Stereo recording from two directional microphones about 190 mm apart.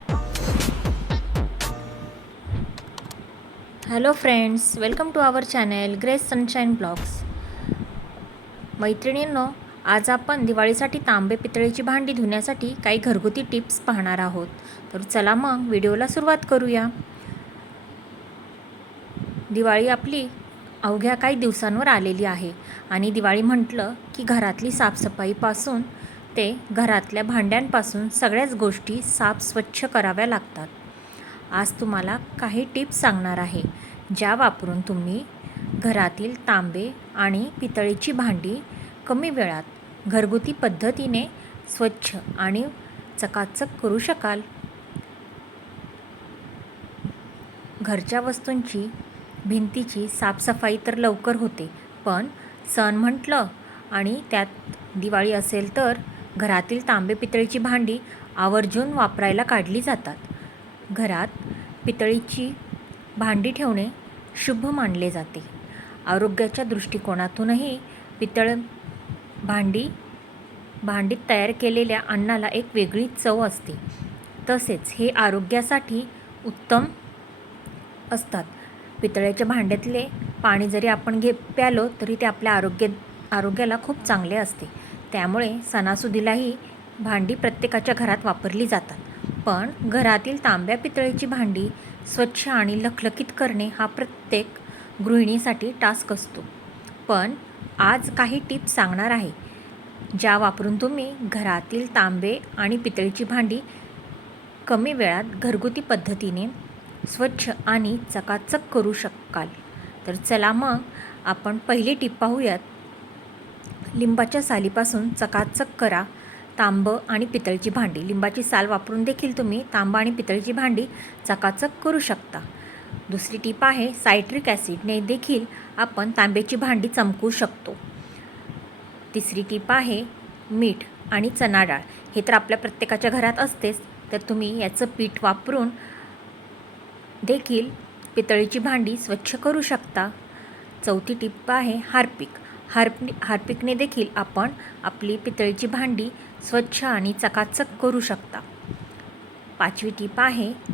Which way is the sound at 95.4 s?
10° right (ahead or behind).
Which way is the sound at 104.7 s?
10° right (ahead or behind).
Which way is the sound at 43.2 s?
10° right (ahead or behind).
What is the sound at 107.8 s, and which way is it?
A woman's voice, 10° right (ahead or behind).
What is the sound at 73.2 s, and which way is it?
A woman's voice, 10° right (ahead or behind).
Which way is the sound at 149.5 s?
10° right (ahead or behind).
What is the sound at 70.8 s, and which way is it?
A woman's voice, 10° right (ahead or behind).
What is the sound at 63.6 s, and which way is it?
A woman's voice, 10° right (ahead or behind).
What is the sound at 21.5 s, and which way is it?
A woman's voice, 15° right (ahead or behind).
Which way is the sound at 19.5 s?
15° right (ahead or behind).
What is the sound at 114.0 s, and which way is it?
A woman's voice, 10° right (ahead or behind).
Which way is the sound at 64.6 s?
15° right (ahead or behind).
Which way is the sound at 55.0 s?
10° right (ahead or behind).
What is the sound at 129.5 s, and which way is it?
A woman's voice, 10° right (ahead or behind).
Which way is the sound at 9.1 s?
15° right (ahead or behind).